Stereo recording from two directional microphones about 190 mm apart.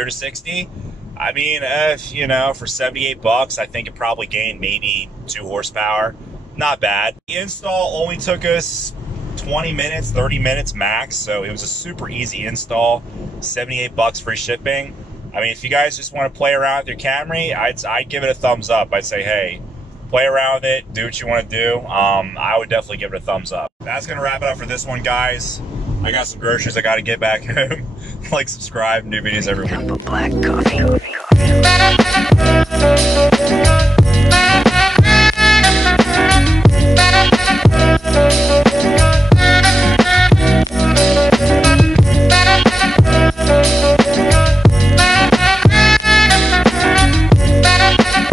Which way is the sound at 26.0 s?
30° left (ahead or behind).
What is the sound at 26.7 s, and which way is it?
Speech, 5° left (ahead or behind).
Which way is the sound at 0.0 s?
Centre (ahead or behind).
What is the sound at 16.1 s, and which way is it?
Speech, centre (ahead or behind).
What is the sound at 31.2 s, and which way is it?
Music, centre (ahead or behind).